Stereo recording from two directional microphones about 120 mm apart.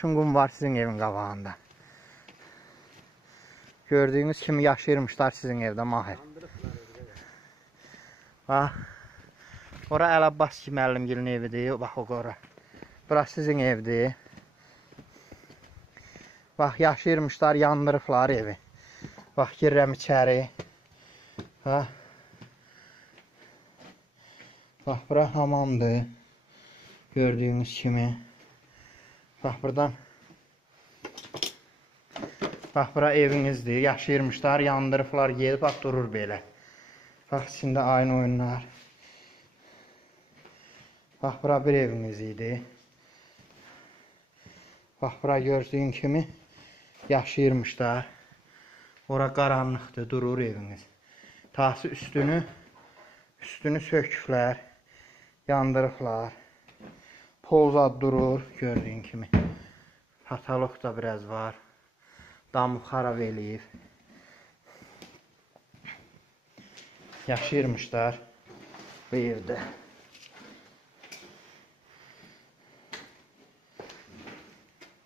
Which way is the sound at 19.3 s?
30° left (ahead or behind).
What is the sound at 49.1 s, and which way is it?
Speech, 30° left (ahead or behind).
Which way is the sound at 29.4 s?
45° left (ahead or behind).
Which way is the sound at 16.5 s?
30° left (ahead or behind).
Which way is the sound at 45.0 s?
65° left (ahead or behind).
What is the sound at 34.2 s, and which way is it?
Speech, 45° left (ahead or behind).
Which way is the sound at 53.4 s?
25° left (ahead or behind).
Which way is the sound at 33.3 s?
90° left.